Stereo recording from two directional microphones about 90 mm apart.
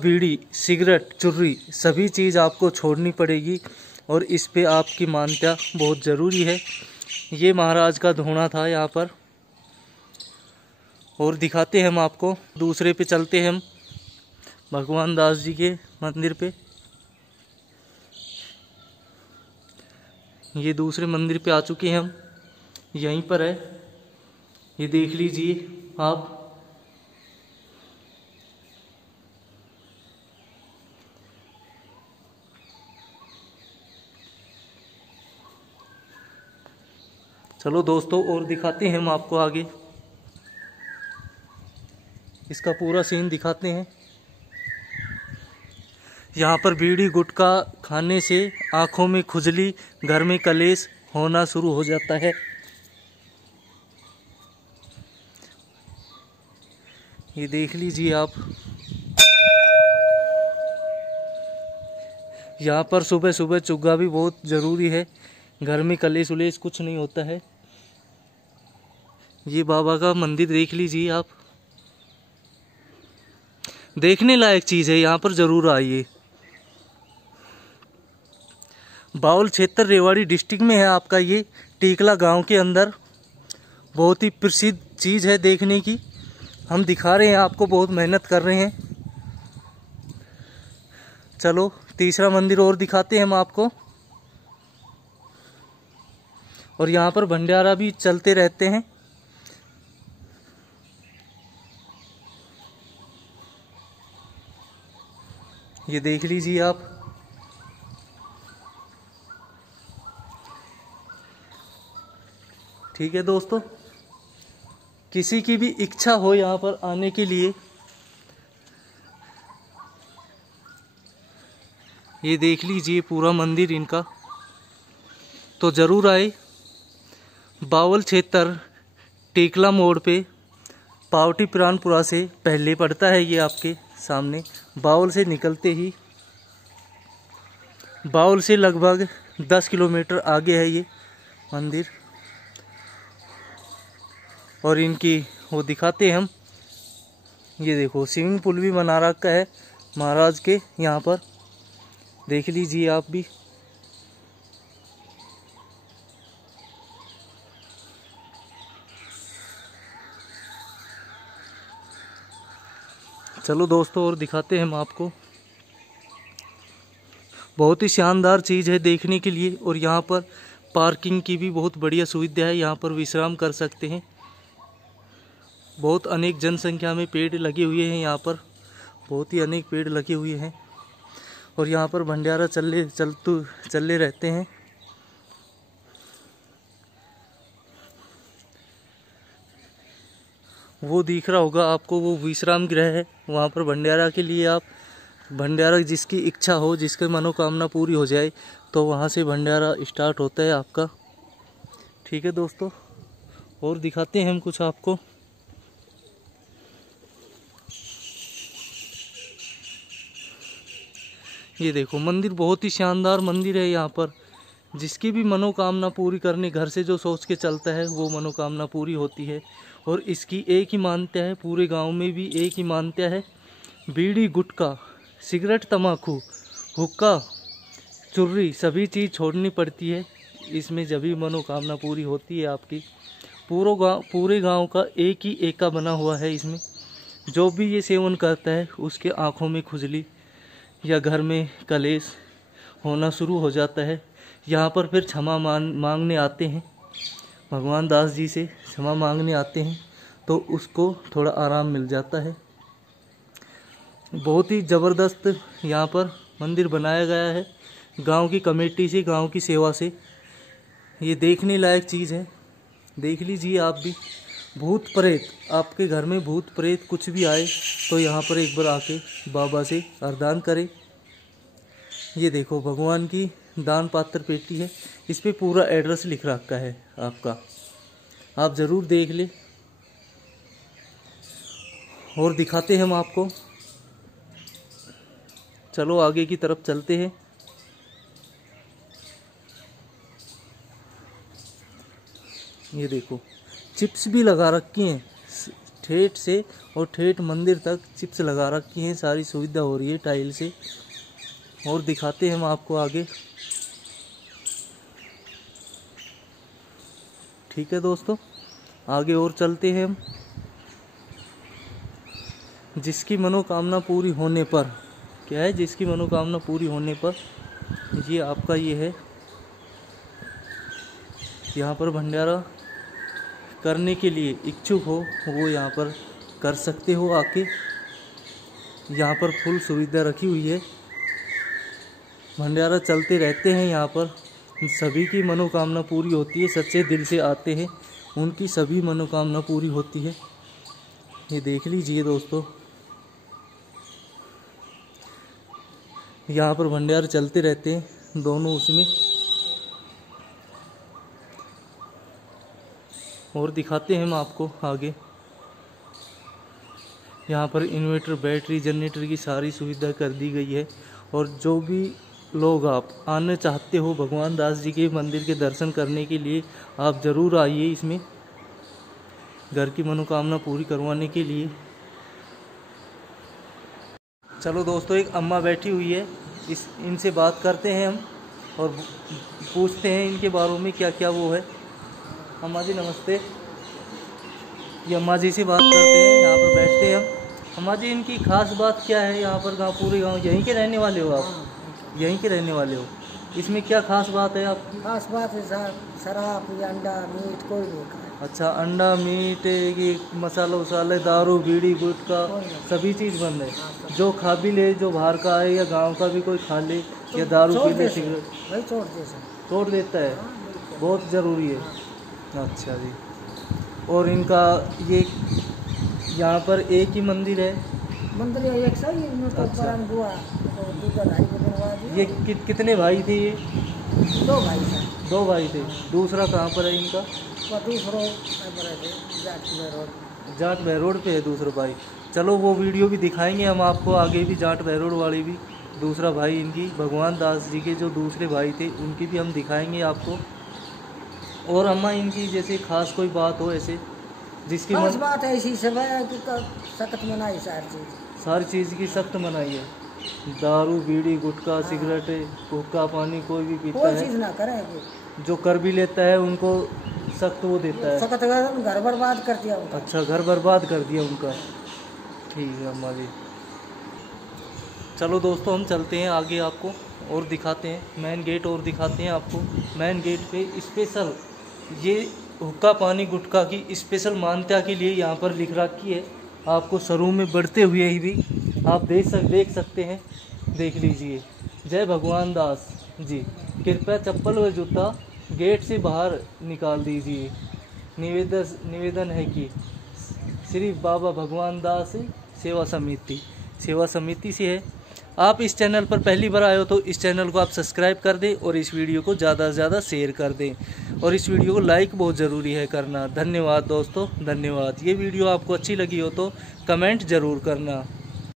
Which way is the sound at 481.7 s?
15° right (ahead or behind).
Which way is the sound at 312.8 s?
20° left (ahead or behind).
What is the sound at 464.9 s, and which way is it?
A man's voice, 10° right (ahead or behind).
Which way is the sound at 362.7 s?
5° left (ahead or behind).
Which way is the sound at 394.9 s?
35° left (ahead or behind).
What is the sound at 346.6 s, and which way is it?
Speech, 60° left (ahead or behind).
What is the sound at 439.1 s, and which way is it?
A man's voice, 20° right (ahead or behind).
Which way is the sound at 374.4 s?
Centre (ahead or behind).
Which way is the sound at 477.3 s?
20° left (ahead or behind).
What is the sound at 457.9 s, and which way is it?
Speech, 30° left (ahead or behind).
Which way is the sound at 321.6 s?
20° left (ahead or behind).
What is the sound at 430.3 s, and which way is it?
A man's voice, 25° right (ahead or behind).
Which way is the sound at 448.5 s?
15° right (ahead or behind).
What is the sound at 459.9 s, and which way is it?
A man's voice, 25° right (ahead or behind).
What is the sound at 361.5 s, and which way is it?
Speech, 25° left (ahead or behind).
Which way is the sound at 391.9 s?
30° right (ahead or behind).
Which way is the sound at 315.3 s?
15° left (ahead or behind).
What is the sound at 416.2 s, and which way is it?
A man's voice, 25° right (ahead or behind).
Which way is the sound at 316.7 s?
20° left (ahead or behind).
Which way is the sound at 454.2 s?
30° left (ahead or behind).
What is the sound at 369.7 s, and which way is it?
A man's voice, 5° right (ahead or behind).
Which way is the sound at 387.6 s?
20° right (ahead or behind).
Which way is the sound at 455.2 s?
15° right (ahead or behind).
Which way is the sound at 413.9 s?
30° right (ahead or behind).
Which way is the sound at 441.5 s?
5° right (ahead or behind).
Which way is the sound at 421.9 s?
25° right (ahead or behind).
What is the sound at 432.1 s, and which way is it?
A man's voice, 20° right (ahead or behind).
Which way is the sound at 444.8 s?
50° left (ahead or behind).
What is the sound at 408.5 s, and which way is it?
Speech, 30° left (ahead or behind).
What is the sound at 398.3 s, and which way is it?
Speech, 35° right (ahead or behind).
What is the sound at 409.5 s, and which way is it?
Speech, 25° right (ahead or behind).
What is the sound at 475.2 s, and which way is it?
Speech, 5° left (ahead or behind).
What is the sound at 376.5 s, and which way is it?
A man's voice, 30° right (ahead or behind).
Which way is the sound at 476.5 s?
35° left (ahead or behind).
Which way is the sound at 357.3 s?
5° left (ahead or behind).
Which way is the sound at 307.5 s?
20° left (ahead or behind).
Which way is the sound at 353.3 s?
5° left (ahead or behind).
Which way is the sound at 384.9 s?
20° right (ahead or behind).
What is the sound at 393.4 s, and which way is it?
Speech, 20° right (ahead or behind).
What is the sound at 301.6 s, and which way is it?
Speech, 25° left (ahead or behind).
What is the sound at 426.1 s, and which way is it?
A man's voice, 20° right (ahead or behind).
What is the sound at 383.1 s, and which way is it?
A man's voice, 20° right (ahead or behind).